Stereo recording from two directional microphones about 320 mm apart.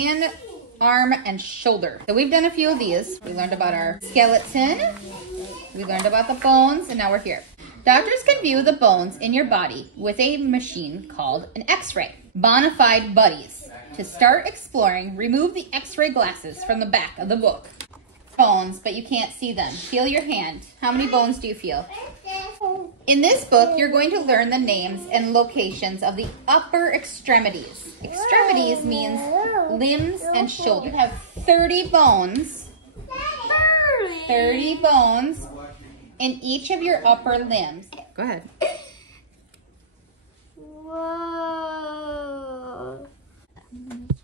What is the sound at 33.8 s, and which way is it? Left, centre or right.
Cat, centre.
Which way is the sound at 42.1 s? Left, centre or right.
Centre.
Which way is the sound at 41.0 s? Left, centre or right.
Centre.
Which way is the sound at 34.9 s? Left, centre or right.
Right.